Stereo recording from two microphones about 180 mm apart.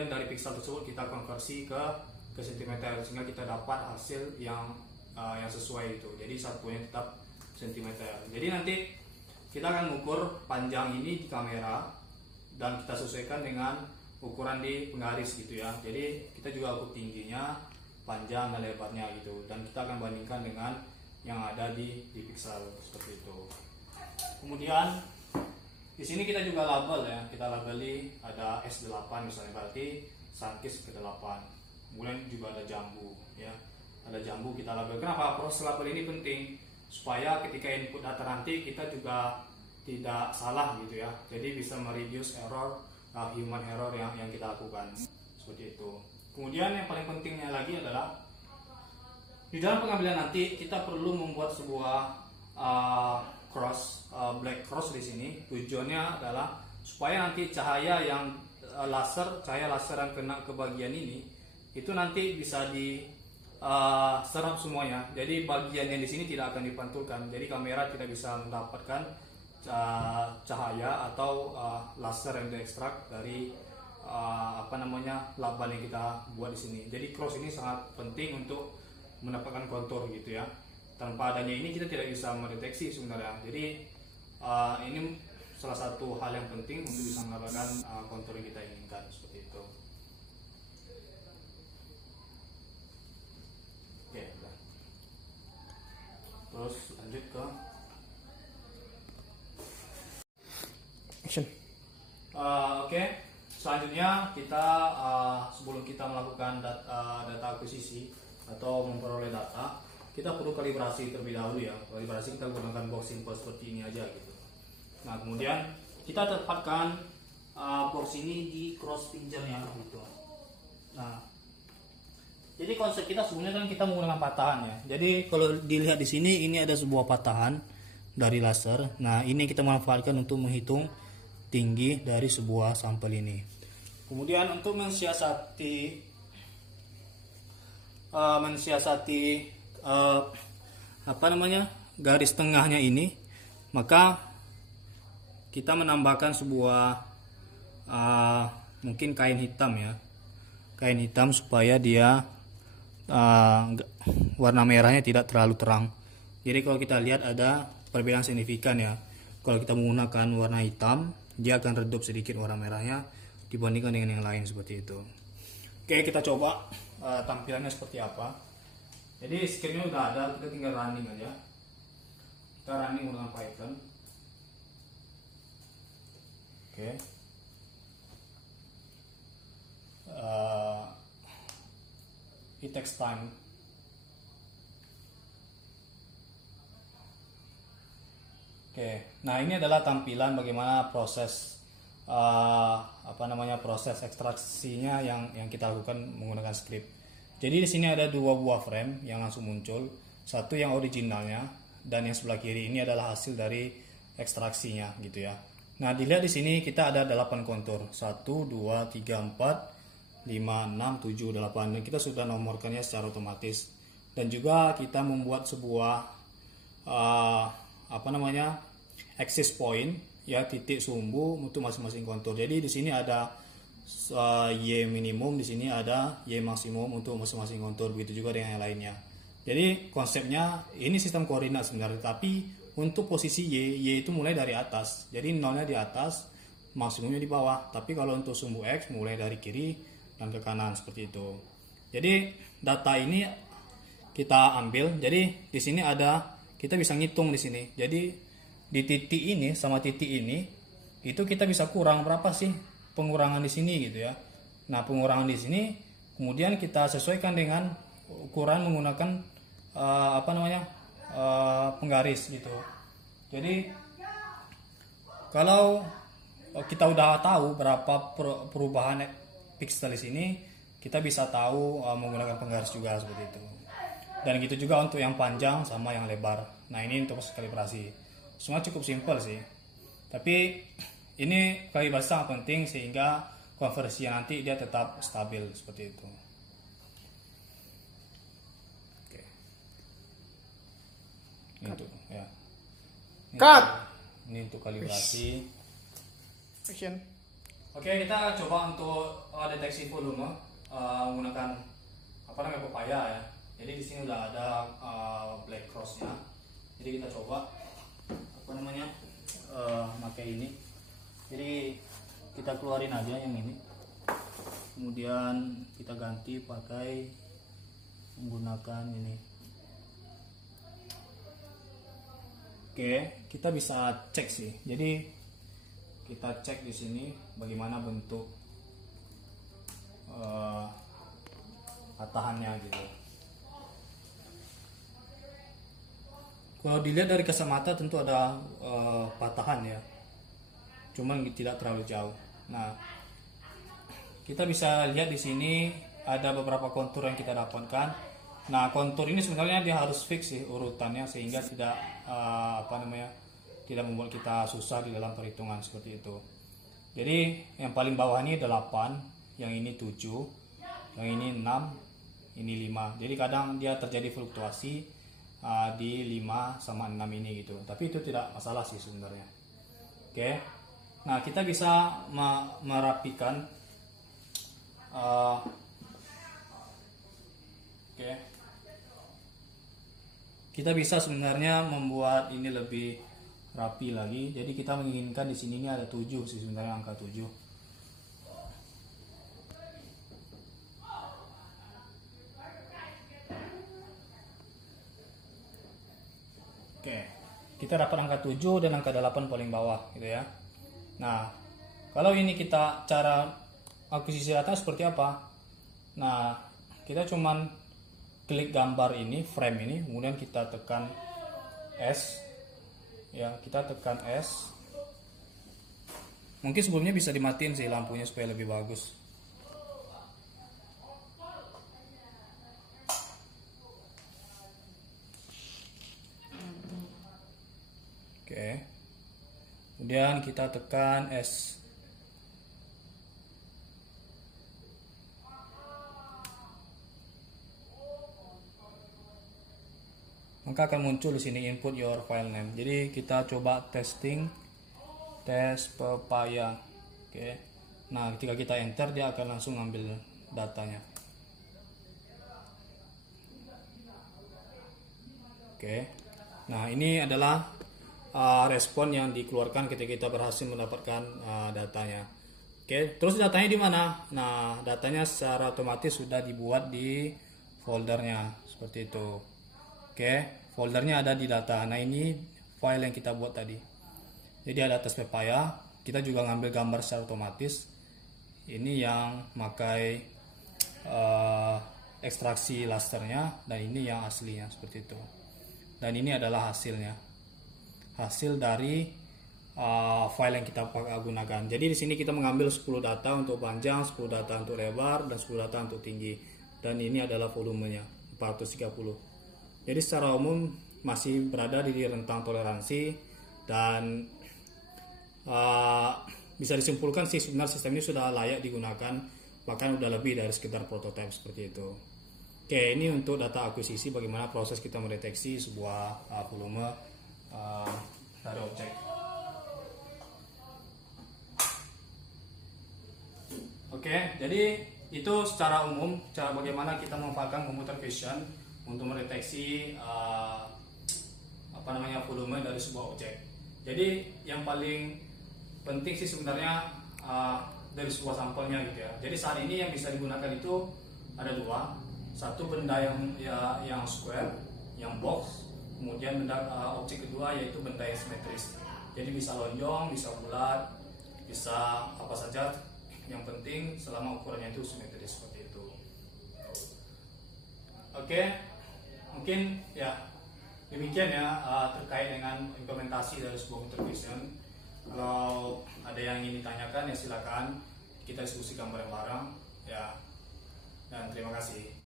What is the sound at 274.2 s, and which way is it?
A man's voice, 40° right (ahead or behind).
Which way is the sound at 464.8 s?
50° right (ahead or behind).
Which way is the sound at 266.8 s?
40° right (ahead or behind).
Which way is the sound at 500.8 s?
55° right (ahead or behind).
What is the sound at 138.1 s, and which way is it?
Speech, 10° right (ahead or behind).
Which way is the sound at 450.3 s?
50° right (ahead or behind).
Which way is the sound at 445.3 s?
50° right (ahead or behind).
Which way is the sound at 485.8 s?
60° right (ahead or behind).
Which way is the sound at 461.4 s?
45° right (ahead or behind).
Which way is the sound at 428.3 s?
60° right (ahead or behind).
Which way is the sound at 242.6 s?
60° right (ahead or behind).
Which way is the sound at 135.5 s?
40° right (ahead or behind).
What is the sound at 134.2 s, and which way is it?
Speech, 20° right (ahead or behind).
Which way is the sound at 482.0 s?
55° right (ahead or behind).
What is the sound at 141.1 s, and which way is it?
Speech, 60° right (ahead or behind).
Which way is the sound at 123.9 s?
10° right (ahead or behind).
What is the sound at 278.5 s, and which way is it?
A man's voice, 45° right (ahead or behind).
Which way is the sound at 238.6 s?
40° right (ahead or behind).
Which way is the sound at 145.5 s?
55° right (ahead or behind).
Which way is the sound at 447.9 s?
55° right (ahead or behind).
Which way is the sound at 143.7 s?
50° right (ahead or behind).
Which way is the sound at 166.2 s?
40° right (ahead or behind).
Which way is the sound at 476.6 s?
55° right (ahead or behind).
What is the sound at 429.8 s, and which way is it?
Speech, 60° right (ahead or behind).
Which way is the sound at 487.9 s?
55° right (ahead or behind).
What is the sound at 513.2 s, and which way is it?
Speech, 50° right (ahead or behind).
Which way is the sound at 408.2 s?
40° right (ahead or behind).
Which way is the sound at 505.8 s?
50° right (ahead or behind).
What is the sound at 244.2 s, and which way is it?
Speech, 40° right (ahead or behind).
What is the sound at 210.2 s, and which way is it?
A man's voice, 40° right (ahead or behind).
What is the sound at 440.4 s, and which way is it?
Speech, 60° right (ahead or behind).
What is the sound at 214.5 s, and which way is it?
A man's voice, 40° right (ahead or behind).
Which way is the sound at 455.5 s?
50° right (ahead or behind).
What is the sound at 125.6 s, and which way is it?
A man's voice, 40° right (ahead or behind).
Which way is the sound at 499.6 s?
50° right (ahead or behind).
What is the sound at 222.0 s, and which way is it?
A man's voice, 40° right (ahead or behind).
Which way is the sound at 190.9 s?
40° right (ahead or behind).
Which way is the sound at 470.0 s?
55° right (ahead or behind).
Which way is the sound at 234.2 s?
40° right (ahead or behind).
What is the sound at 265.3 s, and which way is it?
Speech, 50° right (ahead or behind).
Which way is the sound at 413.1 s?
40° right (ahead or behind).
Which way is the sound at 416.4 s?
50° right (ahead or behind).